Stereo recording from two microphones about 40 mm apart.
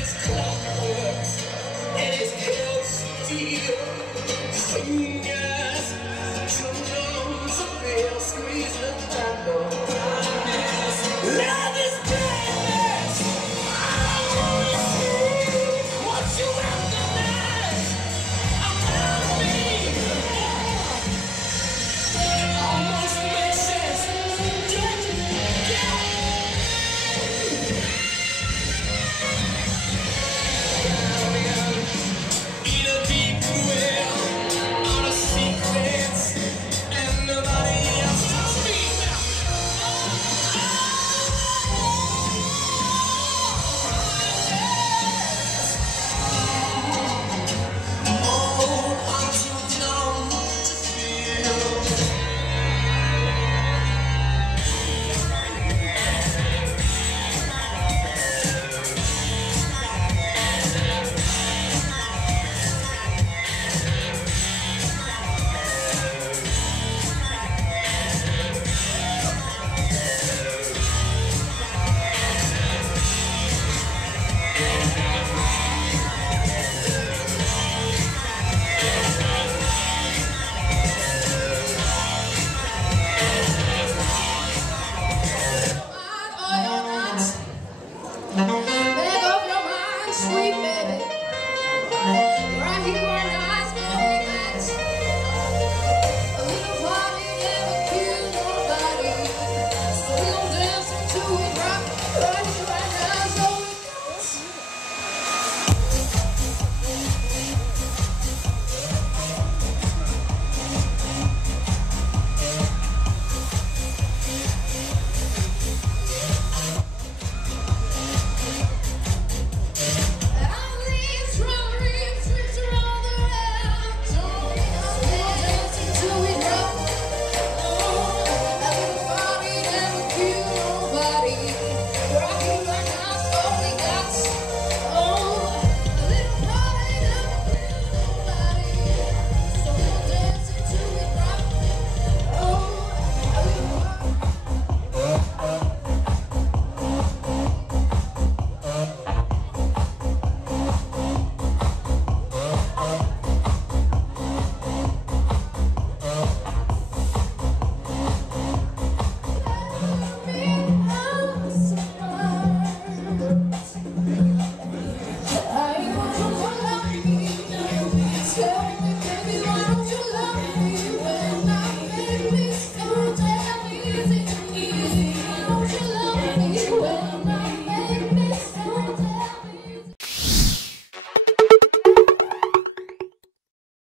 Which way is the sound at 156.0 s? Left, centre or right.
Centre.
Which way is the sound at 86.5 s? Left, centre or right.
Centre.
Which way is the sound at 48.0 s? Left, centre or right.
Centre.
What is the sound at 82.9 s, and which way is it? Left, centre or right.
Music, centre.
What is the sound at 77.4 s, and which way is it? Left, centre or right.
Music, centre.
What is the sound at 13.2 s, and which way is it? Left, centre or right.
Music, centre.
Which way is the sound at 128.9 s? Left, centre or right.
Left.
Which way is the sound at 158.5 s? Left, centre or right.
Centre.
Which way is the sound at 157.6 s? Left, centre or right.
Centre.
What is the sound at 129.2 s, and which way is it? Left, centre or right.
Music, centre.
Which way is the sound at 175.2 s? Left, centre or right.
Right.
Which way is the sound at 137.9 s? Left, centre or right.
Centre.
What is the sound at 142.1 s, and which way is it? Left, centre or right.
Music, centre.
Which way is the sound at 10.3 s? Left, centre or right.
Centre.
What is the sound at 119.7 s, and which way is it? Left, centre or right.
Music, centre.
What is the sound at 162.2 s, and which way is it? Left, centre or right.
Music, right.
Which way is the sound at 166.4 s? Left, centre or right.
Left.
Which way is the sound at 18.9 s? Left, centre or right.
Centre.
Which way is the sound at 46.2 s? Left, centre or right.
Centre.